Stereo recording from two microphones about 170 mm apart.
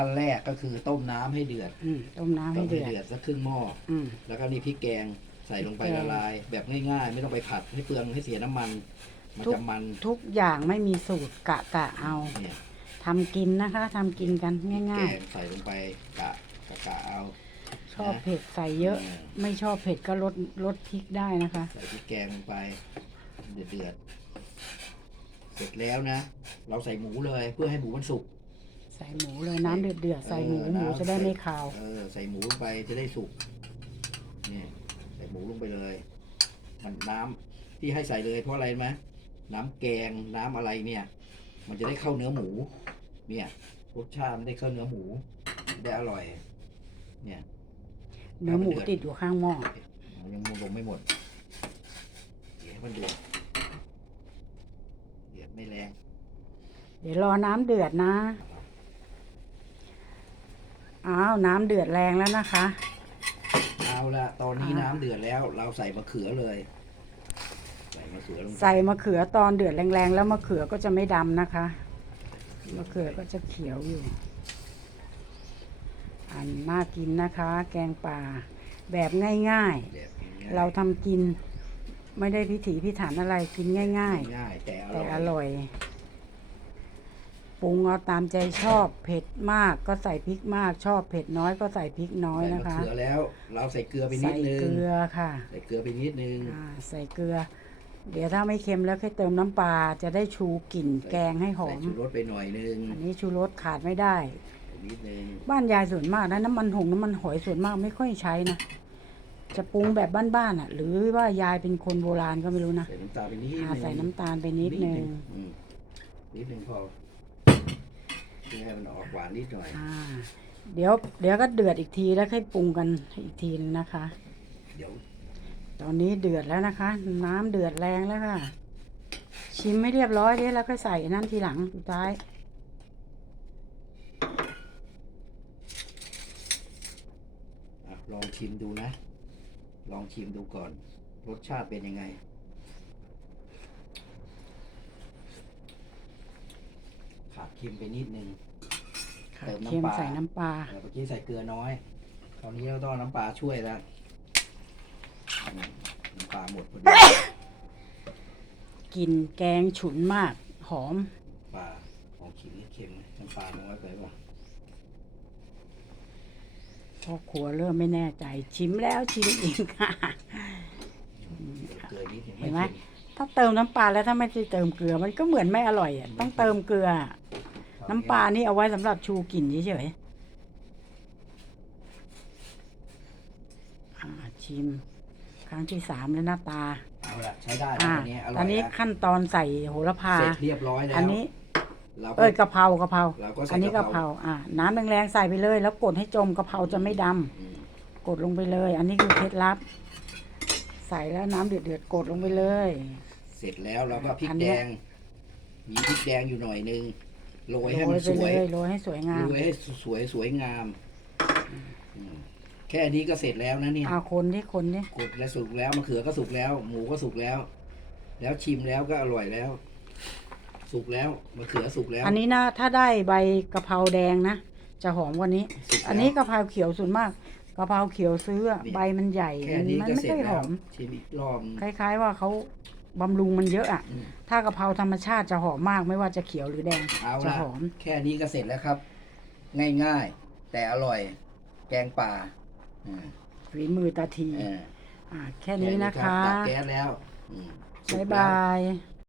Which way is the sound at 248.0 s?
5° right (ahead or behind).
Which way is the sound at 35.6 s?
50° left (ahead or behind).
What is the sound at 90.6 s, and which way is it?
Speech, 20° right (ahead or behind).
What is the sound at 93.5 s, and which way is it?
Speech, 70° left (ahead or behind).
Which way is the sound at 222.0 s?
5° left (ahead or behind).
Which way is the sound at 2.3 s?
5° left (ahead or behind).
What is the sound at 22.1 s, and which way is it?
Speech, 45° left (ahead or behind).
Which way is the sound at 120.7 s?
20° right (ahead or behind).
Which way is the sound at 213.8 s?
5° right (ahead or behind).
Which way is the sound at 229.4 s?
50° left (ahead or behind).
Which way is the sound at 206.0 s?
55° left (ahead or behind).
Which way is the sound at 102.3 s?
70° left (ahead or behind).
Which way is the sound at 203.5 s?
55° left (ahead or behind).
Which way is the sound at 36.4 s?
20° left (ahead or behind).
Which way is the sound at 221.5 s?
50° left (ahead or behind).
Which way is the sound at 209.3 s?
50° left (ahead or behind).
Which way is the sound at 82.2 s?
10° right (ahead or behind).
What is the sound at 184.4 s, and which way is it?
A woman's voice, 10° left (ahead or behind).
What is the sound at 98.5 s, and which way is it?
Speech, 20° right (ahead or behind).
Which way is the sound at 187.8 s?
10° left (ahead or behind).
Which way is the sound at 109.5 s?
20° right (ahead or behind).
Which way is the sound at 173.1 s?
5° left (ahead or behind).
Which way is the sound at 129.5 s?
20° right (ahead or behind).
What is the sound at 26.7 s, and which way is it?
Speech, 50° left (ahead or behind).